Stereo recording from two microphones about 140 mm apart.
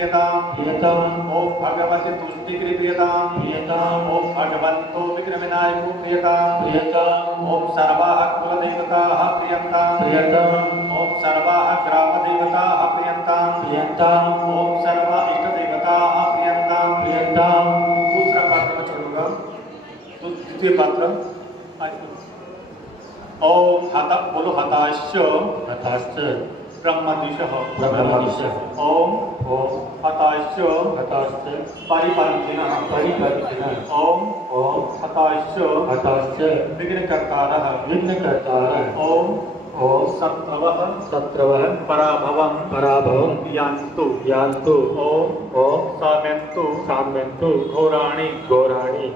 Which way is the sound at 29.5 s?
35° right (ahead or behind).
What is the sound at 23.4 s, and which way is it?
A man's voice, 35° right (ahead or behind).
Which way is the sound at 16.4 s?
30° right (ahead or behind).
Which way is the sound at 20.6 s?
35° right (ahead or behind).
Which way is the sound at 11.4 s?
35° right (ahead or behind).